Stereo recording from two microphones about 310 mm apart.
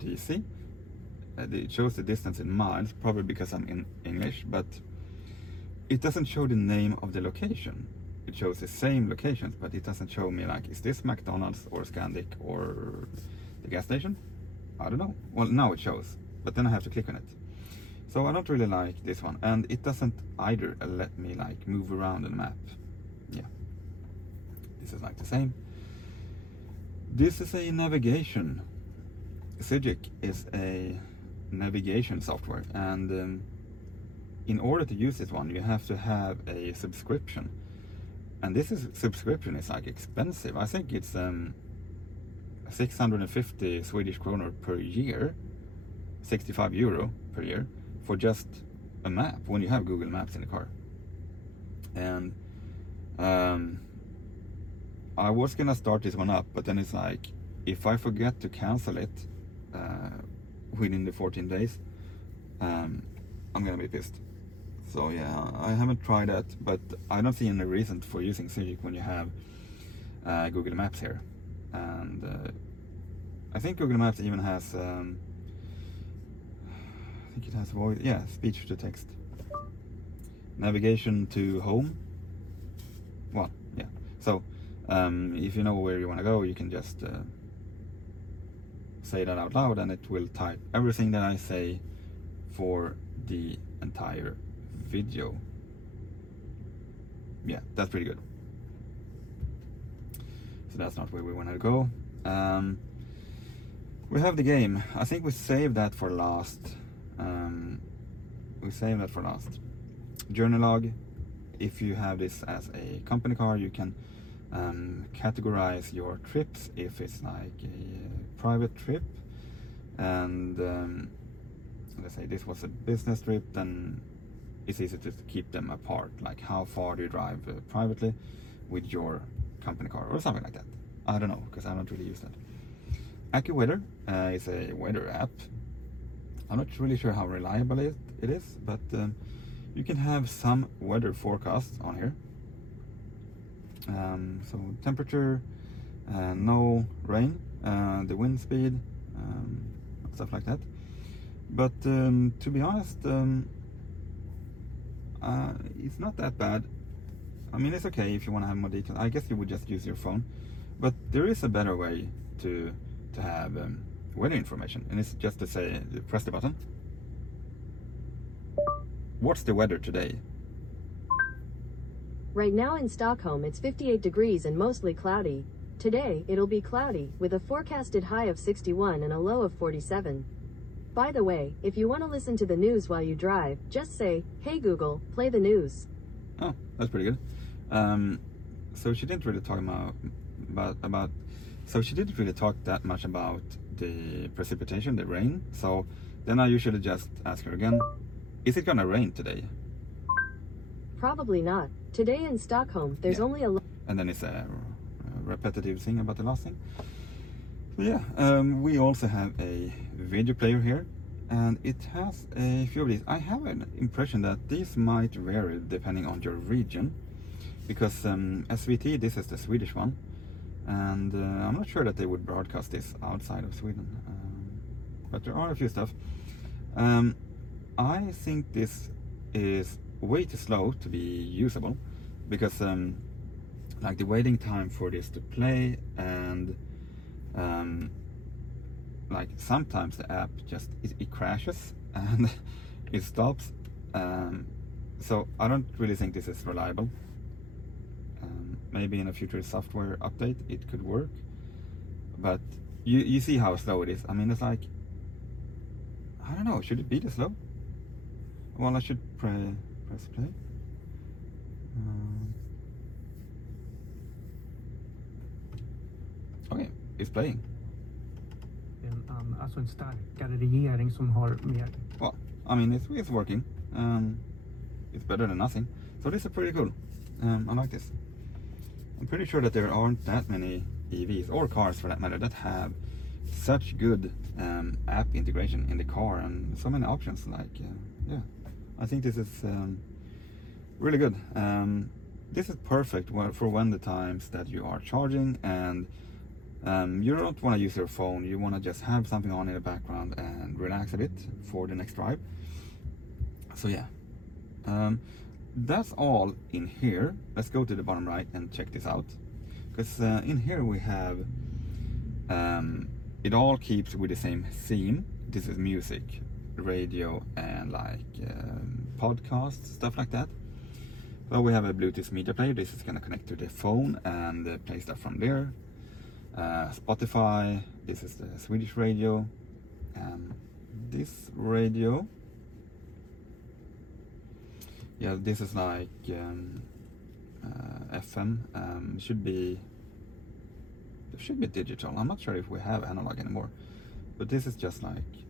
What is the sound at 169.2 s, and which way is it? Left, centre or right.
Speech, left.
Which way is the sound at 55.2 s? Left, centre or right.
Left.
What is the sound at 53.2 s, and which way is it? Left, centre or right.
Speech, left.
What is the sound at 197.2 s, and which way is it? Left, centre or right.
Speech, left.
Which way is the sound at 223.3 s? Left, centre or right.
Left.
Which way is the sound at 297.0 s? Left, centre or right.
Left.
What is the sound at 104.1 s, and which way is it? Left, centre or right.
Speech, left.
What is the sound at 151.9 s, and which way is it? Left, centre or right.
Speech, left.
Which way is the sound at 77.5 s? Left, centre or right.
Left.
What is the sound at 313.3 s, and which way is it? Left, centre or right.
Speech, left.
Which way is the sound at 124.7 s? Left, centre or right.
Left.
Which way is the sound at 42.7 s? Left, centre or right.
Left.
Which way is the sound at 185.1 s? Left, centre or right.
Centre.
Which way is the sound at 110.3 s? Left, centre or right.
Left.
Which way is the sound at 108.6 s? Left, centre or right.
Left.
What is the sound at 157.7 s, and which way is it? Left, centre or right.
Speech, left.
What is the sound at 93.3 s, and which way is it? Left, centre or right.
Speech, left.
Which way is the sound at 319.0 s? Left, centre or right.
Left.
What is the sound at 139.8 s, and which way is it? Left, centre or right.
Speech, left.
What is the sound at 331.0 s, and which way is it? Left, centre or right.
Speech, left.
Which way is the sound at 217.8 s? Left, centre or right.
Left.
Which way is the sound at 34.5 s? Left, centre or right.
Left.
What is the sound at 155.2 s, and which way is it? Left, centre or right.
Speech, left.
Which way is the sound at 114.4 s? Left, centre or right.
Left.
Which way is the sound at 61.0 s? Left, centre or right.
Left.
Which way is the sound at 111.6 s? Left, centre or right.
Left.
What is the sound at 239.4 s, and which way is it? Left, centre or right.
Speech, left.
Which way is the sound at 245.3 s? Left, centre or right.
Left.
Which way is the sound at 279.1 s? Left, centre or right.
Left.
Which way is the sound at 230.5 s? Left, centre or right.
Left.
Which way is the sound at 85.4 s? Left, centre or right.
Left.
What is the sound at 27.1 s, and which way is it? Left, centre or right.
Speech, left.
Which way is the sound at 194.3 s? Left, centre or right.
Left.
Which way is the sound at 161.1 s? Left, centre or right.
Left.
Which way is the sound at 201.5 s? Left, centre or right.
Centre.